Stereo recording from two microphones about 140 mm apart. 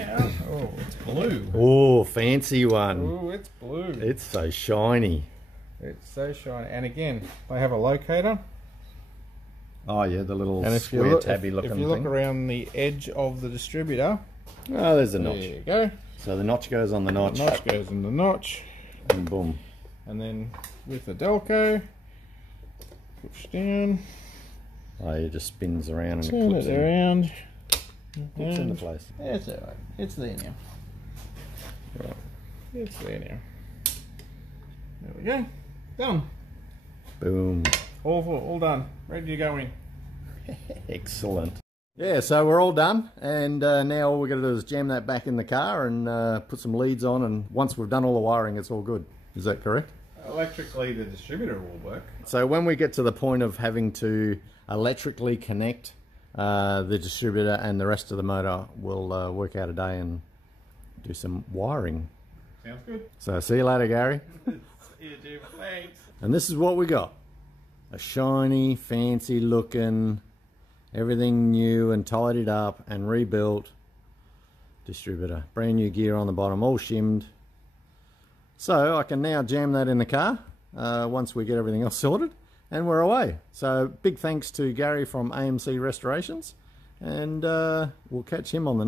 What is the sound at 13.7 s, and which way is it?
Speech, 30° left (ahead or behind).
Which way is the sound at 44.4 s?
30° left (ahead or behind).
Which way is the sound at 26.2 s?
70° left (ahead or behind).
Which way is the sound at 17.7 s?
55° left (ahead or behind).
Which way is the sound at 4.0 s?
5° left (ahead or behind).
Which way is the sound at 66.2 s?
25° left (ahead or behind).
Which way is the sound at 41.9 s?
35° left (ahead or behind).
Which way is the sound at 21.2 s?
55° left (ahead or behind).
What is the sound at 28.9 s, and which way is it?
Speech, 15° left (ahead or behind).